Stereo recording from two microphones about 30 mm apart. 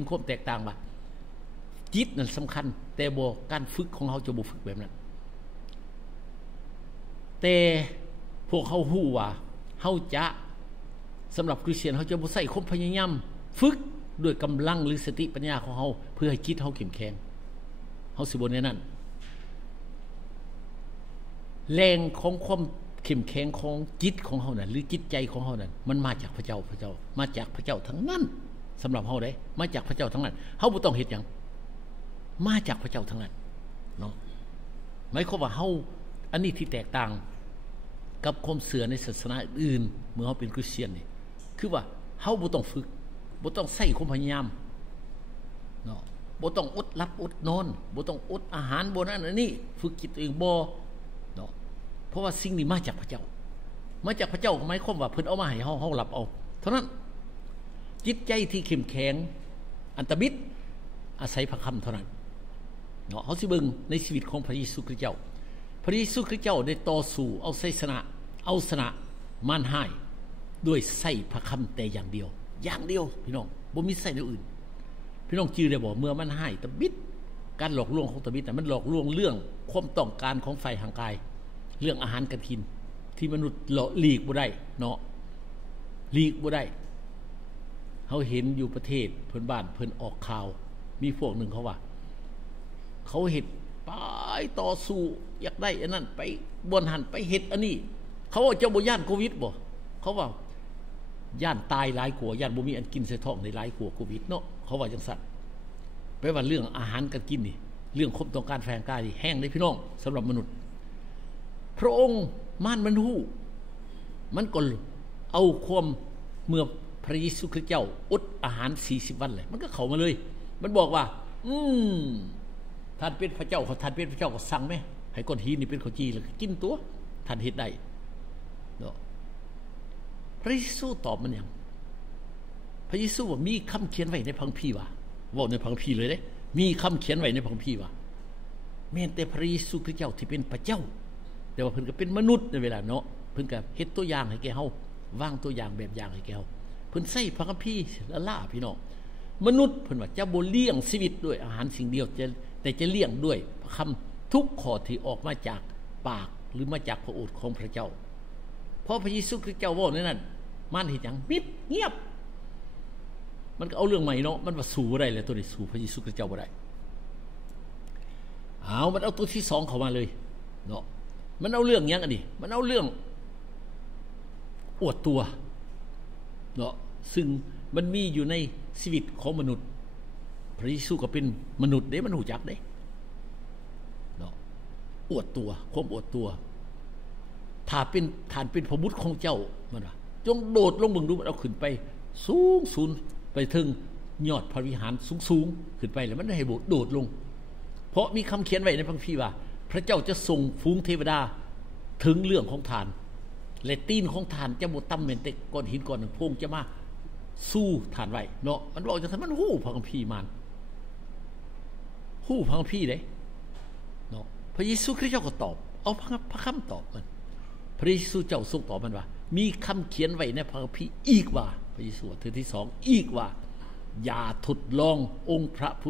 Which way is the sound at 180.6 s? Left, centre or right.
Left.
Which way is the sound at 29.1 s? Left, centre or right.
Left.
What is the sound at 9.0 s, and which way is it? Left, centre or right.
A man's voice, left.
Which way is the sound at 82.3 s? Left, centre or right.
Left.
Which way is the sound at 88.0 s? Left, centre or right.
Left.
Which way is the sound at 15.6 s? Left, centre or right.
Left.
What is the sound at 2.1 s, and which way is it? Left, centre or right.
A man's voice, left.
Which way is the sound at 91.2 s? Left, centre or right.
Left.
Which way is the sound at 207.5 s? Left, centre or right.
Left.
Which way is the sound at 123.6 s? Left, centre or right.
Left.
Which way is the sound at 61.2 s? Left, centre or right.
Left.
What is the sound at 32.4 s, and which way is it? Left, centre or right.
A man's voice, left.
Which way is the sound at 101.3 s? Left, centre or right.
Left.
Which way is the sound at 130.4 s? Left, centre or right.
Left.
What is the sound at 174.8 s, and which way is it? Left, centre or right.
A man's voice, left.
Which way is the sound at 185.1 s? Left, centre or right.
Left.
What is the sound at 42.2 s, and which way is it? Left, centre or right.
A man's voice, left.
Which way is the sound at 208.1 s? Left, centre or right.
Left.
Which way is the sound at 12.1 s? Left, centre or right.
Left.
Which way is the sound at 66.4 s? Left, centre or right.
Left.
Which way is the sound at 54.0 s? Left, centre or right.
Left.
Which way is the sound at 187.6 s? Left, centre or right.
Left.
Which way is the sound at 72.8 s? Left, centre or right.
Left.